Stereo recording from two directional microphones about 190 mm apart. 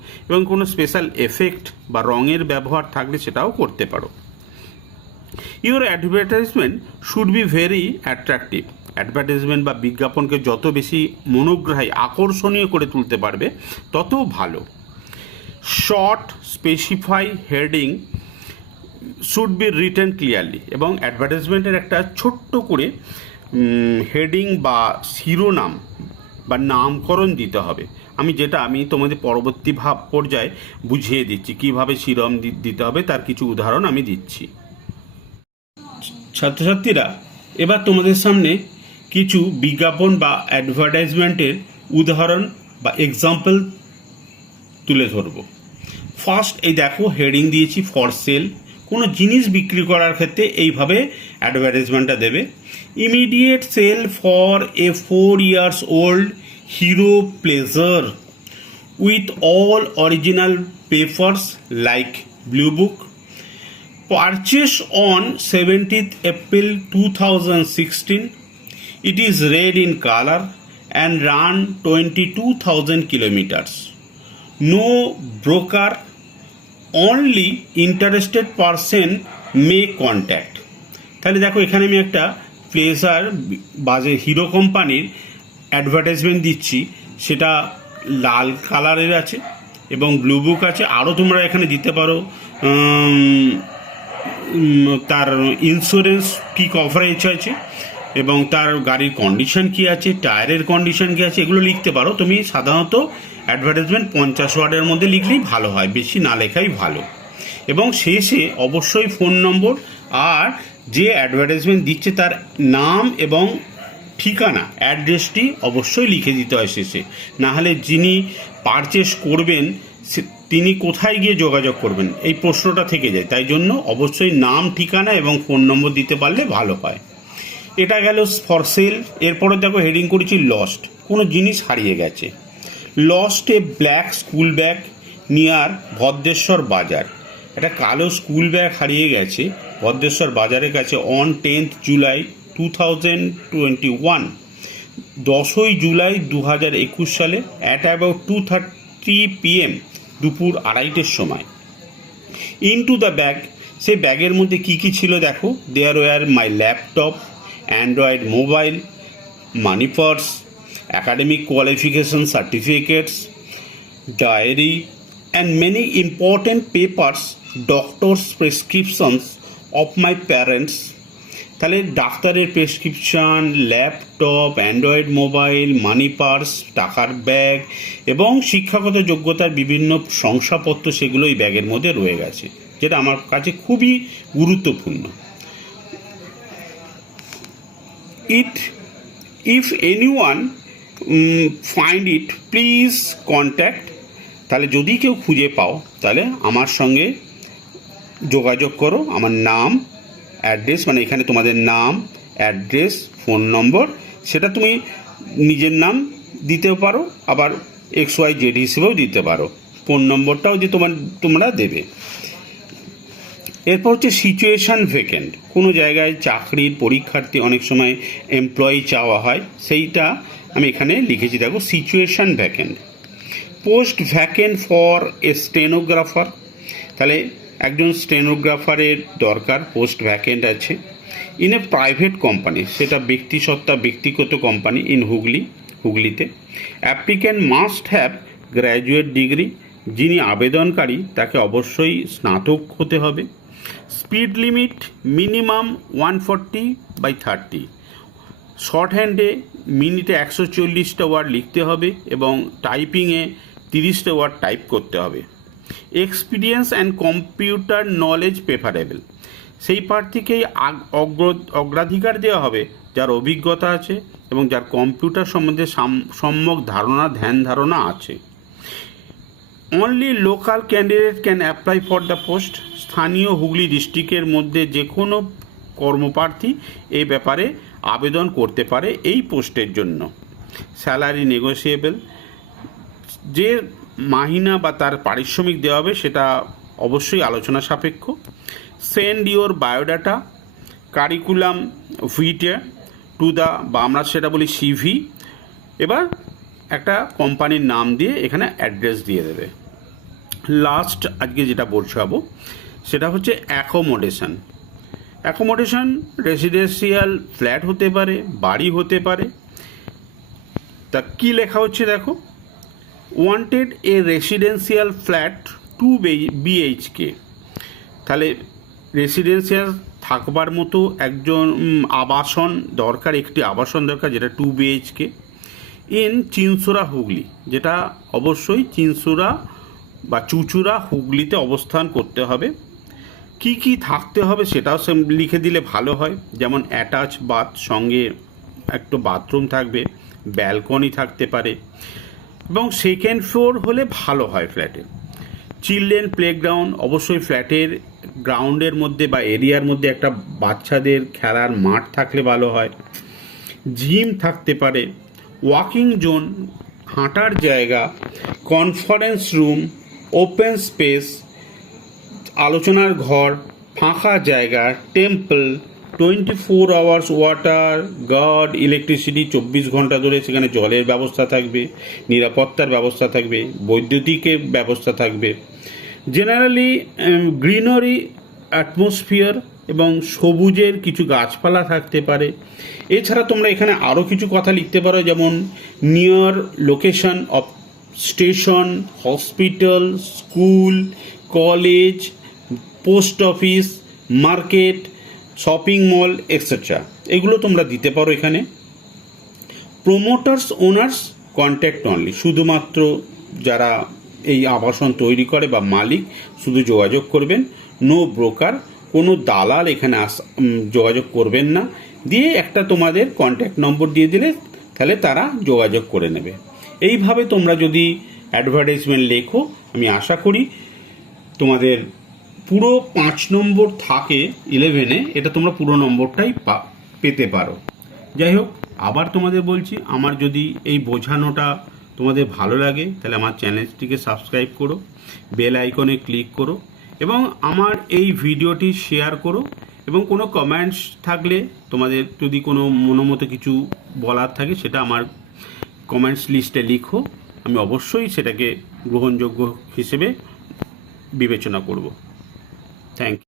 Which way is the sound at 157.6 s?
30° right (ahead or behind).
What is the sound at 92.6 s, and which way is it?
Mantra, 30° right (ahead or behind).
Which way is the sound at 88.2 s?
40° right (ahead or behind).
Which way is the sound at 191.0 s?
20° right (ahead or behind).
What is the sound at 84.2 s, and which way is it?
A man's voice, 45° right (ahead or behind).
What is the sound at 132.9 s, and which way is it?
A man's voice, 45° right (ahead or behind).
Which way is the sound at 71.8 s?
40° right (ahead or behind).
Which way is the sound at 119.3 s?
45° right (ahead or behind).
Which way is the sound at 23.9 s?
40° right (ahead or behind).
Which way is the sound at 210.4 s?
50° right (ahead or behind).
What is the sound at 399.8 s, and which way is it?
Speech, 50° right (ahead or behind).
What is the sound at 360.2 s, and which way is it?
Speech, 45° right (ahead or behind).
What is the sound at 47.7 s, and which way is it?
Speech, 40° right (ahead or behind).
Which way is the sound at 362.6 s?
50° right (ahead or behind).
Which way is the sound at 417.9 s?
45° right (ahead or behind).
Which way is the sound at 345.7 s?
50° right (ahead or behind).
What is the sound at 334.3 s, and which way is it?
A man's voice, 55° right (ahead or behind).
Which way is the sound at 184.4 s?
50° right (ahead or behind).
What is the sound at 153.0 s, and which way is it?
Speech, 35° right (ahead or behind).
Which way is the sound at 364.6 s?
45° right (ahead or behind).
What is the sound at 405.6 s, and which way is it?
Speech, 50° right (ahead or behind).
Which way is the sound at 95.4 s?
45° right (ahead or behind).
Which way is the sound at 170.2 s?
40° right (ahead or behind).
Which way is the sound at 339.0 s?
55° right (ahead or behind).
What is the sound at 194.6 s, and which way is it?
Speech, 20° right (ahead or behind).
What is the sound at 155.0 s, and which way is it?
Speech, 25° right (ahead or behind).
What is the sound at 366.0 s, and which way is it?
Speech, 70° right (ahead or behind).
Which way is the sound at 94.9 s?
40° right (ahead or behind).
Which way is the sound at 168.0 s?
45° right (ahead or behind).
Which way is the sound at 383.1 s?
50° right (ahead or behind).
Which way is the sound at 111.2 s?
30° right (ahead or behind).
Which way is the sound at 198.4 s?
20° right (ahead or behind).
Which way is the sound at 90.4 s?
40° right (ahead or behind).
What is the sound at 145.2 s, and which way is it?
Speech, 50° right (ahead or behind).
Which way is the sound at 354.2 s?
55° right (ahead or behind).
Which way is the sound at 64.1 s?
40° right (ahead or behind).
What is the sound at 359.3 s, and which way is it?
A man's voice, 20° right (ahead or behind).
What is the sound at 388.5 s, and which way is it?
Speech, 45° right (ahead or behind).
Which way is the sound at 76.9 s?
40° right (ahead or behind).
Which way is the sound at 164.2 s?
30° right (ahead or behind).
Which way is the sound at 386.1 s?
40° right (ahead or behind).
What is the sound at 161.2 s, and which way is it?
Speech, 45° right (ahead or behind).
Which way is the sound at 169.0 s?
30° right (ahead or behind).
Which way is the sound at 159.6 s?
30° right (ahead or behind).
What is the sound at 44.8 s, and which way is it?
Speech, 35° right (ahead or behind).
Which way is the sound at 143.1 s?
40° right (ahead or behind).